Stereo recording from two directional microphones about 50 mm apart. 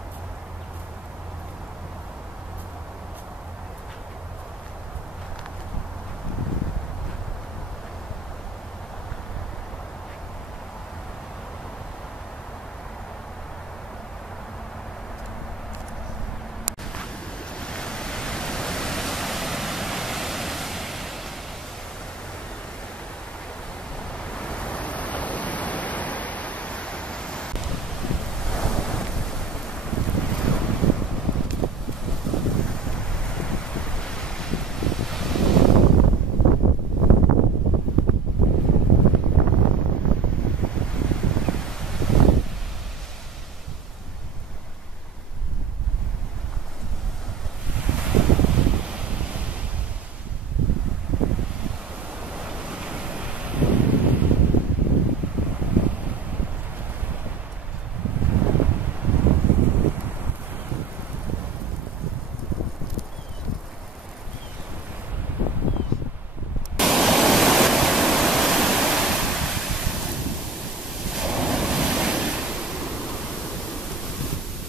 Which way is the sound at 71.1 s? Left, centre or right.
Centre.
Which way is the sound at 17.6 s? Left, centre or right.
Centre.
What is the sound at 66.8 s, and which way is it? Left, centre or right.
Pink noise, centre.